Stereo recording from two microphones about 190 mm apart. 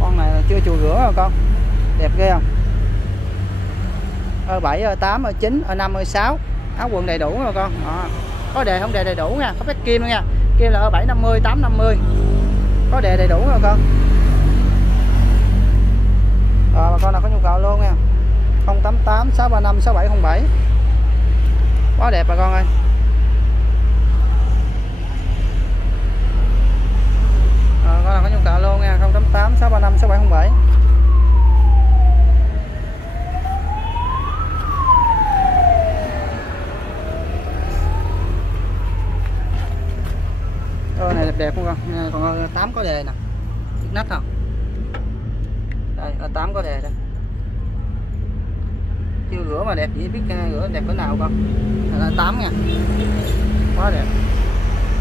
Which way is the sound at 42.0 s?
25° right (ahead or behind).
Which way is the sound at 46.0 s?
10° right (ahead or behind).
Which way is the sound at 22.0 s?
Centre (ahead or behind).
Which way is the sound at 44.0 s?
5° right (ahead or behind).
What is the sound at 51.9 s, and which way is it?
Speech, 20° right (ahead or behind).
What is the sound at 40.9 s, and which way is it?
Vehicle, 15° right (ahead or behind).